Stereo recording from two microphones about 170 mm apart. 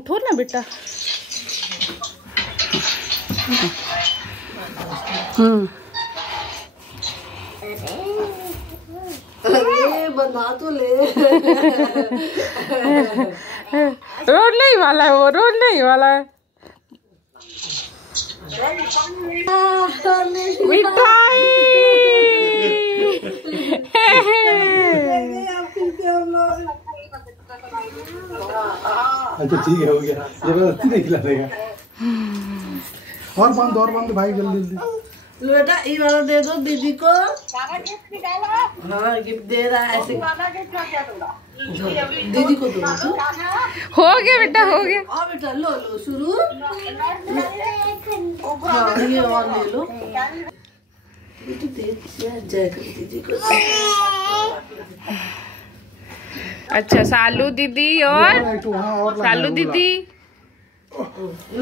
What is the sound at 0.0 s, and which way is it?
Speech, 20° right (ahead or behind).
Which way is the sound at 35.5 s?
75° right (ahead or behind).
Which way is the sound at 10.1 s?
20° right (ahead or behind).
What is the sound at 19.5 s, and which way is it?
Speech, 20° right (ahead or behind).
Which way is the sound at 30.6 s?
35° right (ahead or behind).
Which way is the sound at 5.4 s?
15° right (ahead or behind).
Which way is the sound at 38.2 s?
10° right (ahead or behind).